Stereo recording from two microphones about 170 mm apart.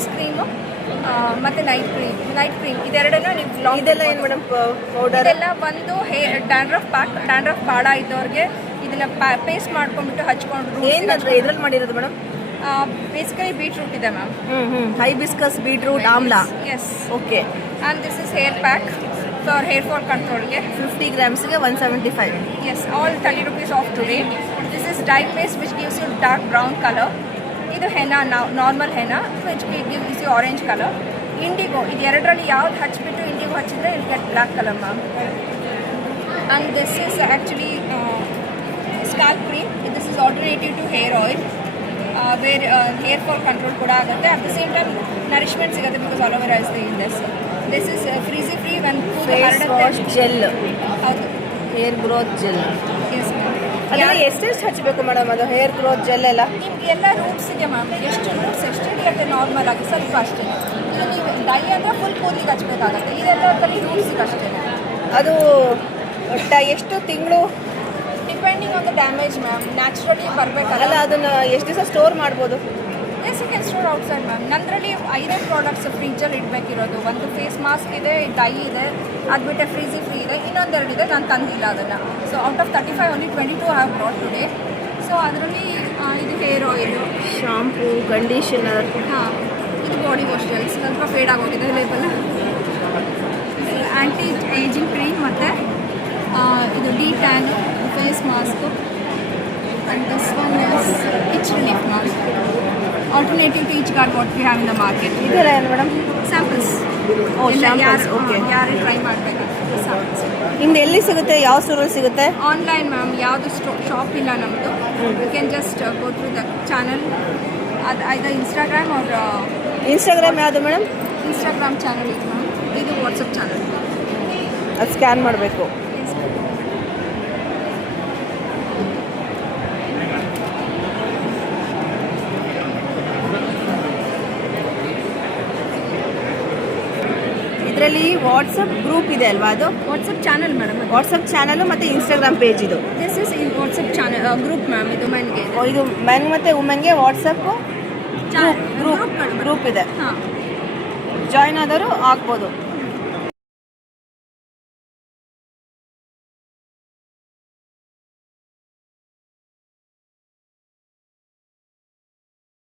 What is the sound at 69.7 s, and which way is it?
Speech, 25° right (ahead or behind).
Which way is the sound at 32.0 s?
10° right (ahead or behind).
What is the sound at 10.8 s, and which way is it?
A woman's voice, 15° left (ahead or behind).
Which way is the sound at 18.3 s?
Centre (ahead or behind).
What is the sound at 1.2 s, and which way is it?
A woman's voice, 15° left (ahead or behind).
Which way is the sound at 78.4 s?
25° right (ahead or behind).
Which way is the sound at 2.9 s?
10° left (ahead or behind).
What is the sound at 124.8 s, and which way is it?
A woman's voice, 10° left (ahead or behind).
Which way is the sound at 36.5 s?
30° right (ahead or behind).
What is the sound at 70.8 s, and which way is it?
A woman's voice, 5° left (ahead or behind).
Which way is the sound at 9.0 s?
Centre (ahead or behind).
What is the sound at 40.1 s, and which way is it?
Speech, 35° right (ahead or behind).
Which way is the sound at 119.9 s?
15° left (ahead or behind).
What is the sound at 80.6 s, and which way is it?
Speech, 25° right (ahead or behind).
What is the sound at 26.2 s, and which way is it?
A woman's voice, 5° right (ahead or behind).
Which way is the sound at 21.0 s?
20° left (ahead or behind).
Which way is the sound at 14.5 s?
20° left (ahead or behind).